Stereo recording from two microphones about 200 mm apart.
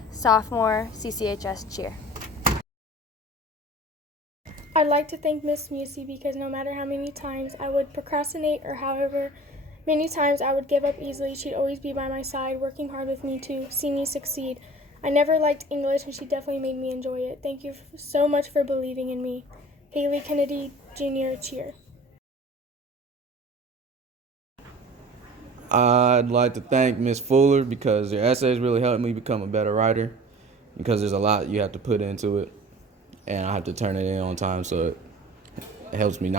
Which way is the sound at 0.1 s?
20° left (ahead or behind).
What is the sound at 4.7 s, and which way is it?
A woman's voice, 35° right (ahead or behind).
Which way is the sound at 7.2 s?
35° right (ahead or behind).